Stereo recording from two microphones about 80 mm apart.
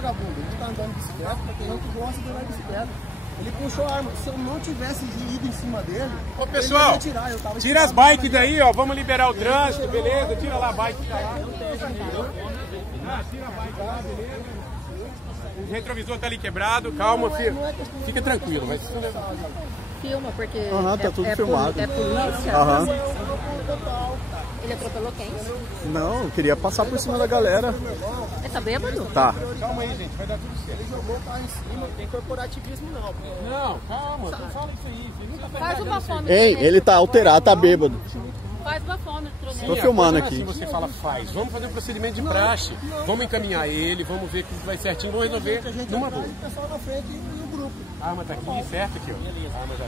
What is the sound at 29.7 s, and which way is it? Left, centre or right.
Speech, right.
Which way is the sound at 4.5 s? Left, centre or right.
Right.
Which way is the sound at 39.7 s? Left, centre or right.
Right.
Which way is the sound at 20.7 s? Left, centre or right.
Right.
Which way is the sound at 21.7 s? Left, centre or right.
Centre.